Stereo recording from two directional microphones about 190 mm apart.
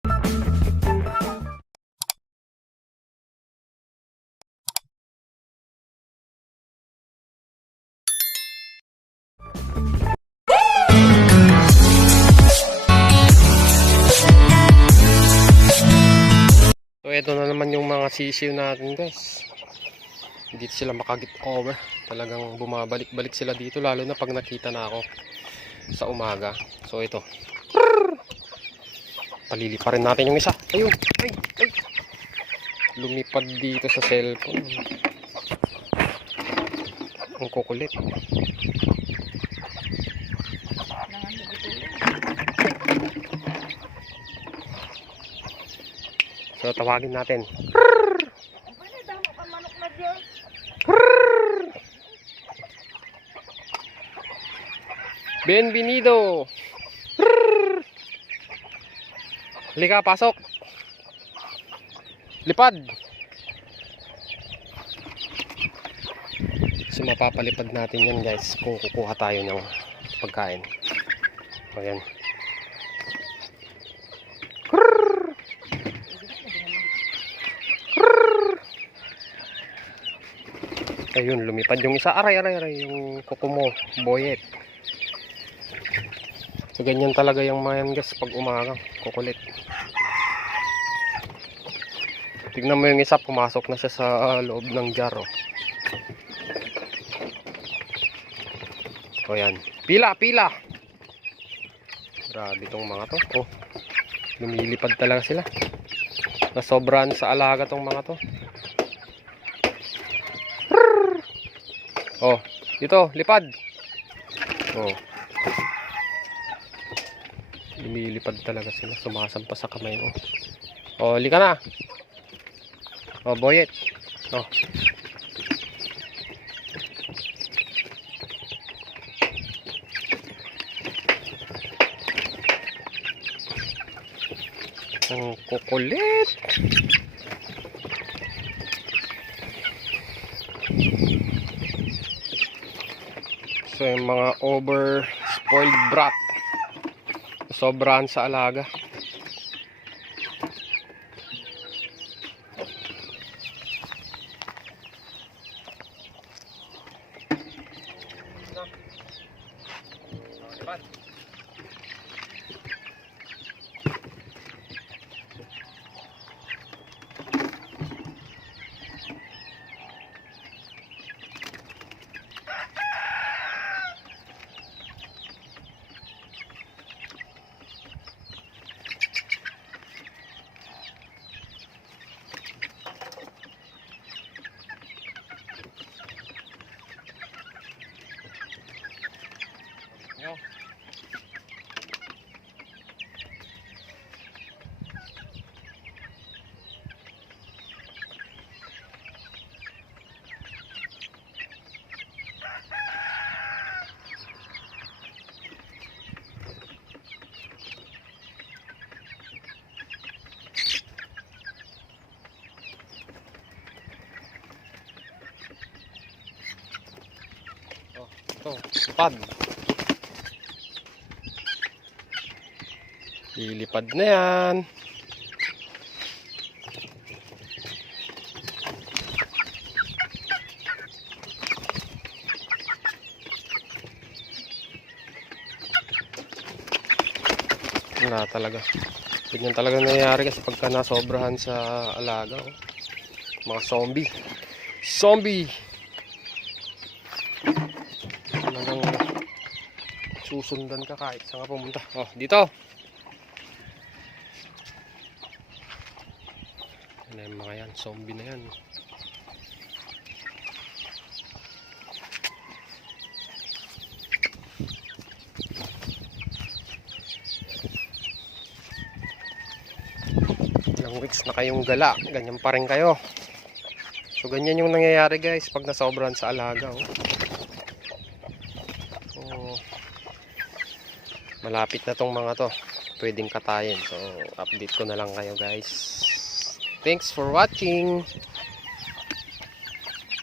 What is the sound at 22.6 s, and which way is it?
Speech, centre (ahead or behind).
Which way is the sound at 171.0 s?
Centre (ahead or behind).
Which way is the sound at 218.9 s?
Centre (ahead or behind).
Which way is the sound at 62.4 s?
20° left (ahead or behind).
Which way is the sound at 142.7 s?
10° left (ahead or behind).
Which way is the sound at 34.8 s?
15° right (ahead or behind).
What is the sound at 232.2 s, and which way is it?
Chicken, 20° left (ahead or behind).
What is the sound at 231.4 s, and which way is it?
Chicken, 5° left (ahead or behind).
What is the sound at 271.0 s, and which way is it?
Speech, 10° left (ahead or behind).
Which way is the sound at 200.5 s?
5° left (ahead or behind).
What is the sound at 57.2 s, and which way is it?
Bird, 20° left (ahead or behind).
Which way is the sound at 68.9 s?
20° left (ahead or behind).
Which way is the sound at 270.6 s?
15° left (ahead or behind).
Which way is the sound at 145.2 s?
20° right (ahead or behind).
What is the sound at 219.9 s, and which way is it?
Bird flight, 5° left (ahead or behind).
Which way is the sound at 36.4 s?
5° left (ahead or behind).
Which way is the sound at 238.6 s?
20° left (ahead or behind).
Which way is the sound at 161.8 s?
Centre (ahead or behind).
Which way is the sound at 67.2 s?
55° left (ahead or behind).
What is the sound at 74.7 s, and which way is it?
Bird, 10° left (ahead or behind).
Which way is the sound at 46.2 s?
15° left (ahead or behind).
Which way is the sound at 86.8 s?
35° left (ahead or behind).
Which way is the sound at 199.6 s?
50° right (ahead or behind).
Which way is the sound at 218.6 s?
20° left (ahead or behind).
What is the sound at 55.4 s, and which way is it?
Speech, 20° left (ahead or behind).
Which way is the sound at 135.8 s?
10° left (ahead or behind).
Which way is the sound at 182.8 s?
15° right (ahead or behind).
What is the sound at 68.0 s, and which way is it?
Speech, 25° left (ahead or behind).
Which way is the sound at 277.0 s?
20° left (ahead or behind).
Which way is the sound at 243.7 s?
10° left (ahead or behind).